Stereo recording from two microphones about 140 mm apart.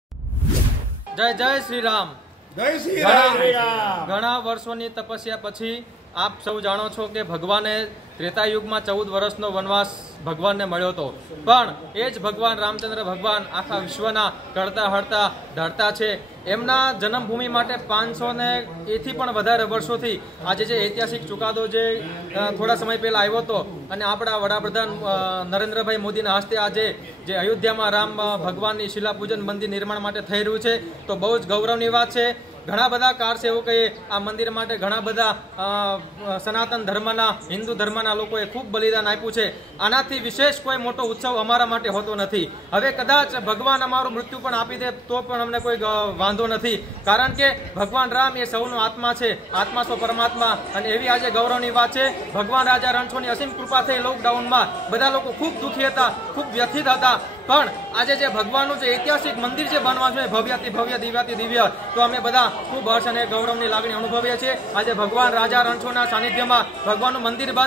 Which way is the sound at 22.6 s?
10° left (ahead or behind).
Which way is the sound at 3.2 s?
30° left (ahead or behind).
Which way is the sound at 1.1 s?
5° right (ahead or behind).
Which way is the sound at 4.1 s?
5° right (ahead or behind).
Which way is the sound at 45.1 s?
10° left (ahead or behind).